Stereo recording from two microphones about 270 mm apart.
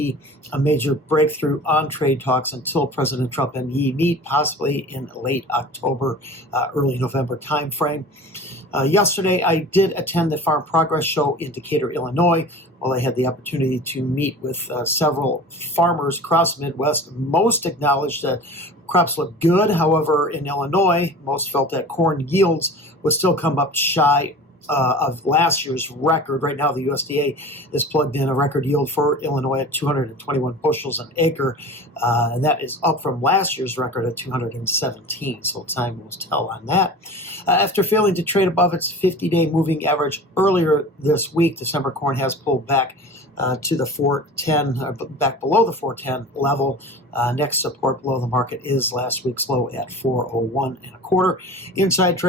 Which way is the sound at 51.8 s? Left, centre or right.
Centre.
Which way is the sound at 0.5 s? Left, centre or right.
Centre.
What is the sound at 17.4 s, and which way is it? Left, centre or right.
Speech, centre.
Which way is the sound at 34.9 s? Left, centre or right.
Centre.